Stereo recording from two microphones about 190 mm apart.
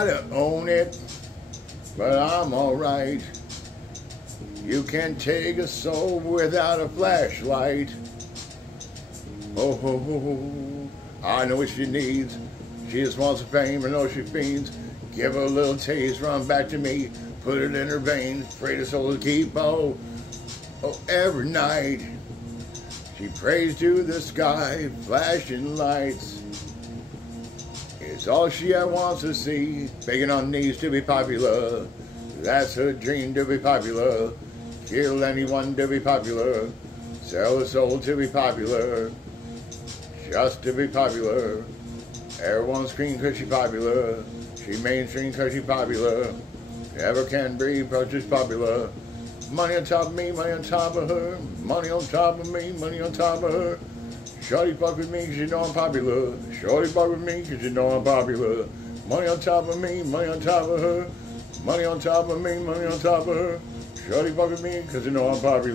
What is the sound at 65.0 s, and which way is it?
Speech, 10° right (ahead or behind).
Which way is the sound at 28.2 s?
15° right (ahead or behind).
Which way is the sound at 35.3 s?
15° right (ahead or behind).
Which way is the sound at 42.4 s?
15° right (ahead or behind).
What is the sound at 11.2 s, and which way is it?
Speech, 15° right (ahead or behind).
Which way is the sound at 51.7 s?
10° right (ahead or behind).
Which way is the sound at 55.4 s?
15° right (ahead or behind).